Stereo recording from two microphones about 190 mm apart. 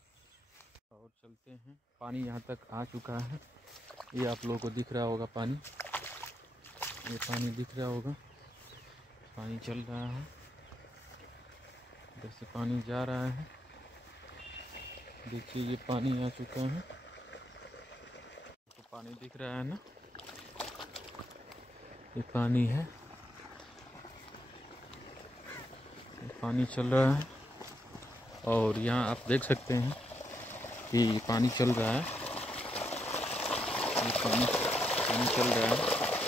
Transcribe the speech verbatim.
और चलते हैं। पानी यहाँ तक आ चुका है, ये आप लोगों को दिख रहा होगा पानी, ये पानी दिख रहा होगा, पानी चल रहा है, इधर से पानी जा रहा है। देखिए ये पानी आ चुका है, तो पानी दिख रहा है ना, ये पानी है, ये पानी चल रहा है। और यहाँ आप देख सकते हैं कि पानी चल रहा है, ये पानी पानी चल रहा है।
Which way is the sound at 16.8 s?
70° left (ahead or behind).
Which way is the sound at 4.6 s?
20° right (ahead or behind).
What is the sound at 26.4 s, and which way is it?
Speech, 5° left (ahead or behind).